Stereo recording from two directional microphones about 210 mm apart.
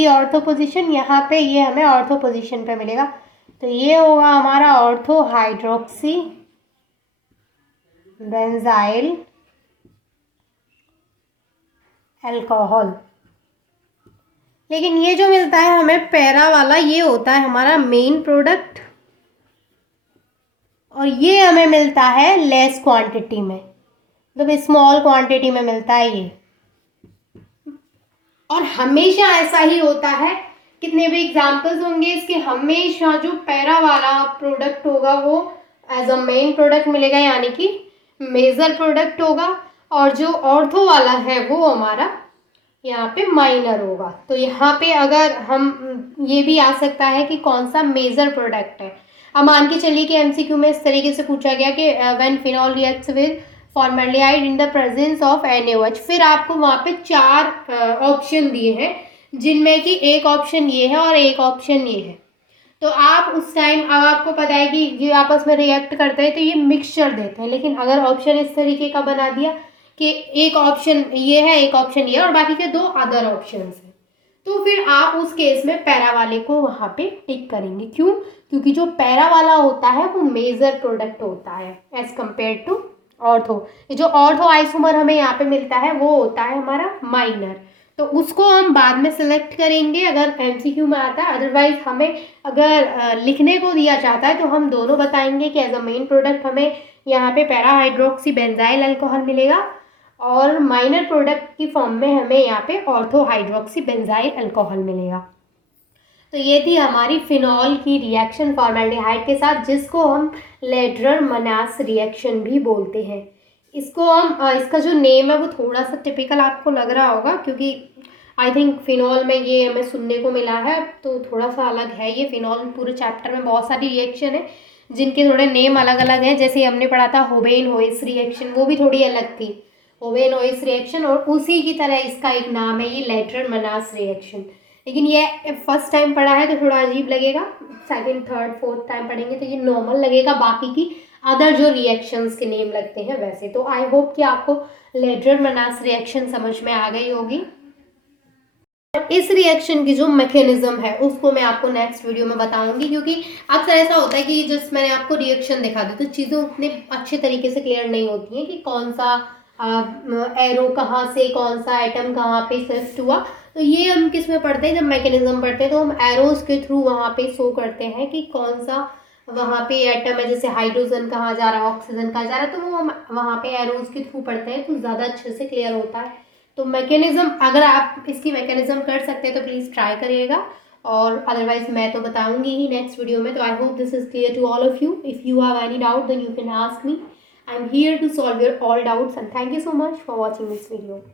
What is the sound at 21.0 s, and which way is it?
A woman's voice, 35° left (ahead or behind).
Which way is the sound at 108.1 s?
15° left (ahead or behind).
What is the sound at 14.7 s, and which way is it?
A woman's voice, 35° left (ahead or behind).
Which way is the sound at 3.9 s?
10° left (ahead or behind).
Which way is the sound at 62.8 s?
40° left (ahead or behind).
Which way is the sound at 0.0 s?
10° left (ahead or behind).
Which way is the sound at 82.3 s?
15° left (ahead or behind).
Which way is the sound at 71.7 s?
35° left (ahead or behind).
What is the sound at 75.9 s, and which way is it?
A woman's voice, 30° left (ahead or behind).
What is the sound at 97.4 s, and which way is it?
A woman's voice, 30° left (ahead or behind).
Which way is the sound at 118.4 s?
35° left (ahead or behind).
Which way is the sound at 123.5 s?
40° left (ahead or behind).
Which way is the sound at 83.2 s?
Centre (ahead or behind).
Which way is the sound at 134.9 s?
30° left (ahead or behind).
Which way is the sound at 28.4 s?
25° left (ahead or behind).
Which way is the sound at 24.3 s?
35° left (ahead or behind).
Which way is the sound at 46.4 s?
30° left (ahead or behind).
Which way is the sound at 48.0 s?
25° left (ahead or behind).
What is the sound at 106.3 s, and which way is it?
A woman's voice, 35° left (ahead or behind).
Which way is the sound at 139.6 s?
30° left (ahead or behind).